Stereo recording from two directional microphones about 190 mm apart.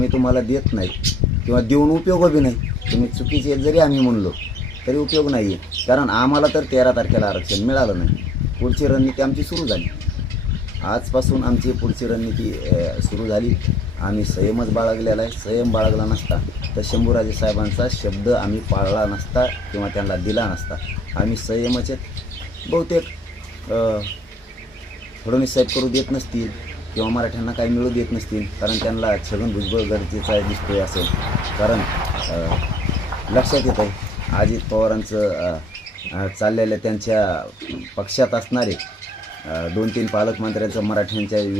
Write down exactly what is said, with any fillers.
मी तुम्हाला देत नाही किंवा देऊन उपयोग बी नाही. तुम्ही चुकीचे जरी आम्ही म्हणलो तरी उपयोग नाही आहे, कारण आम्हाला तर तेरा तारखेला आरक्षण मिळालं नाही. पुढची रणनीती आमची सुरू झाली. आजपासून आमची पुढची रणनीती सुरू झाली. आम्ही संयमच बाळगलेला आहे. संयम बाळगला नसता तर शंभूराजे साहेबांचा शब्द आम्ही पाळला नसता किंवा त्यांना दिला नसता. आम्ही संयमाचे बहुतेक फडणवीस साहेब करू देत नसतील किंवा मराठ्यांना काही मिळू देत नसतील, कारण त्यांना छगन भुजबळ गरजेचा दिसतोय असेल. कारण लक्षात येत आहे अजित पवारांचं चाललेलं त्यांच्या पक्षात असणारे दोन तीन पालकमंत्र्यांचं मराठ्यांच्या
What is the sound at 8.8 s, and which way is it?
Speech, 25° left (ahead or behind).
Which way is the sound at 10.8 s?
25° left (ahead or behind).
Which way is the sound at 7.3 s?
15° left (ahead or behind).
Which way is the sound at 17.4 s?
25° left (ahead or behind).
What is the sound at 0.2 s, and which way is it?
Speech, 25° left (ahead or behind).